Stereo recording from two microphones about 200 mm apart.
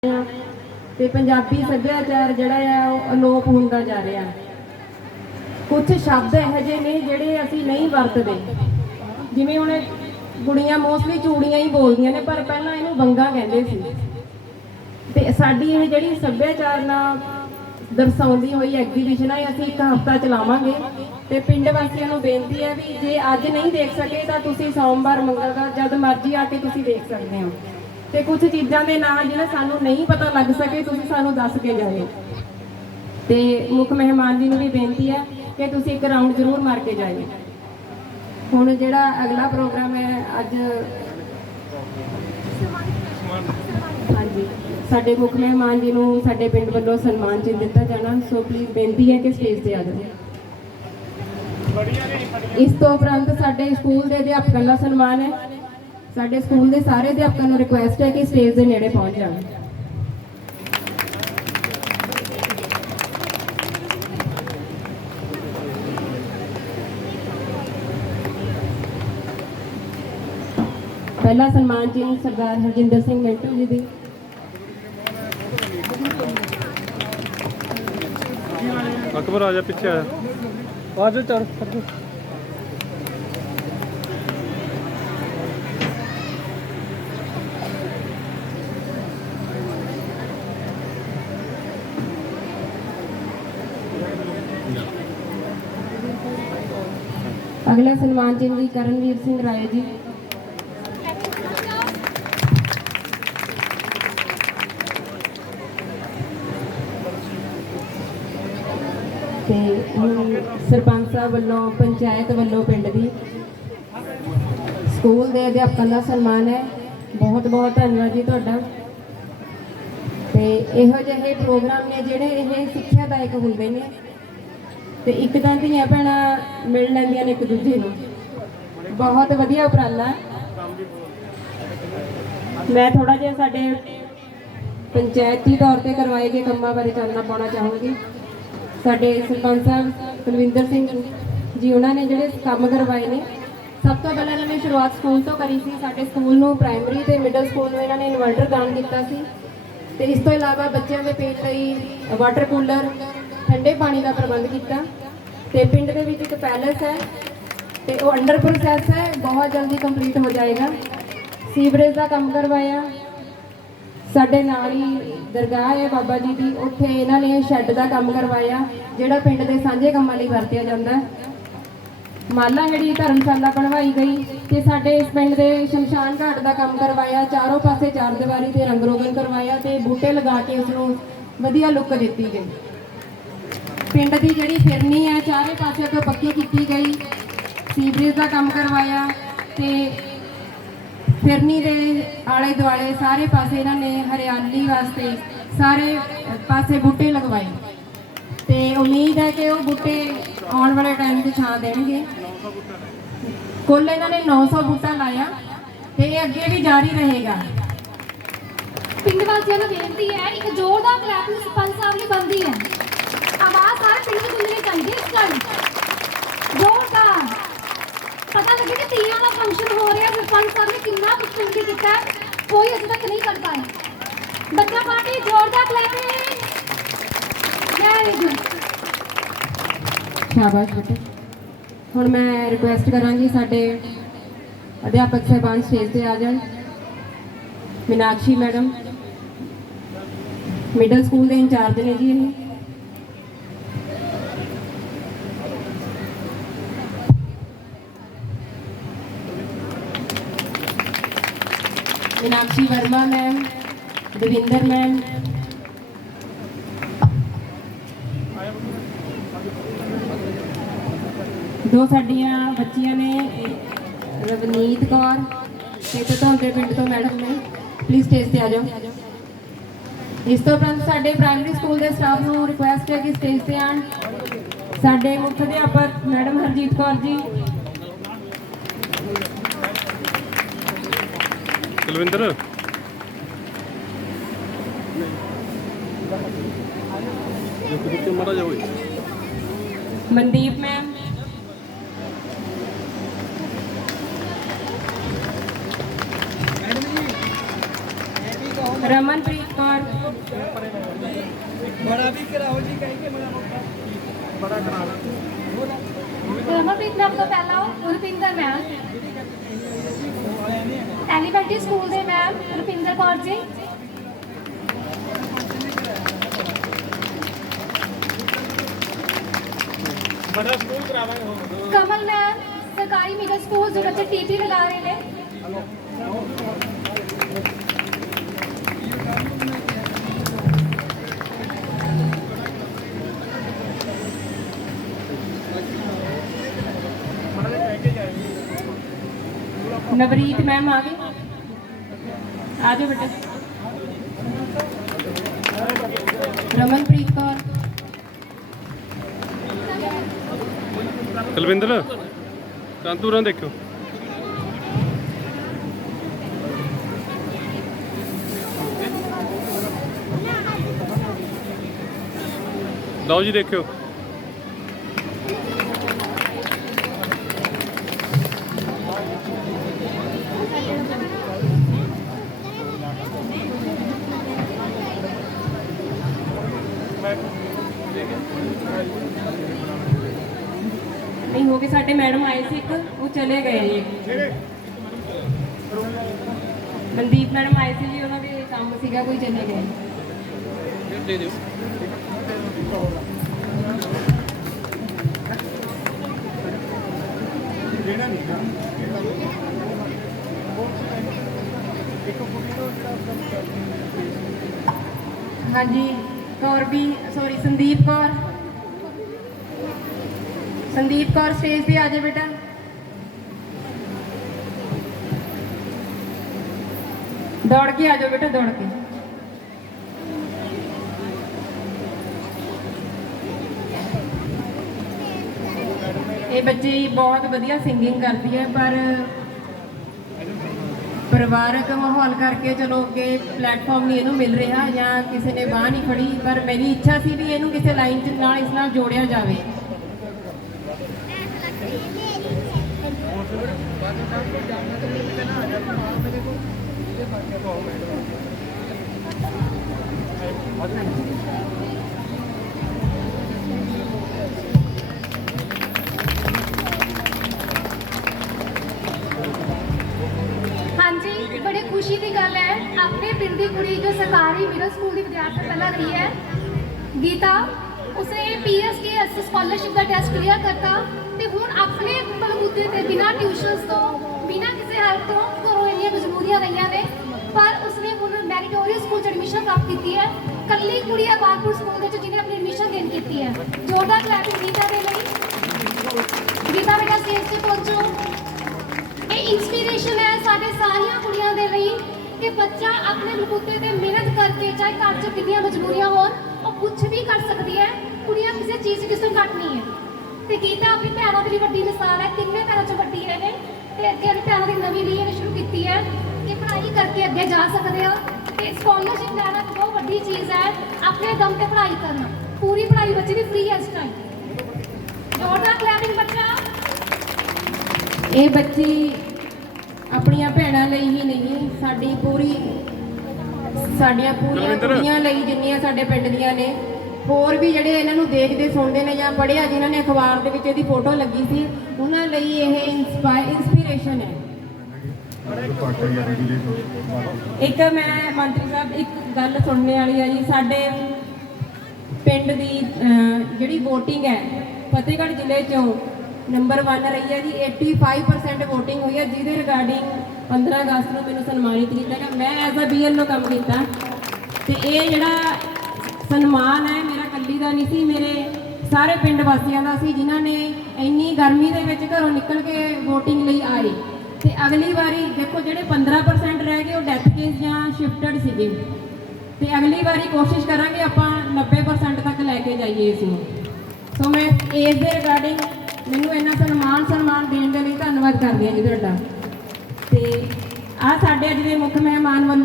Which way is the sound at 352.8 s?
Centre (ahead or behind).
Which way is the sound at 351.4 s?
Centre (ahead or behind).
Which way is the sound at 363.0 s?
Centre (ahead or behind).